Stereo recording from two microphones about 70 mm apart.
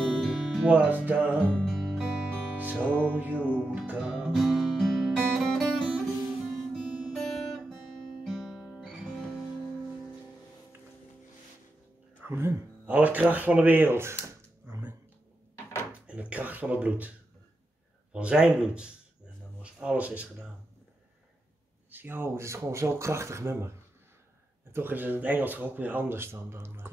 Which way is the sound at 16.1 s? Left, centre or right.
Right.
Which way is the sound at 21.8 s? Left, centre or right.
Right.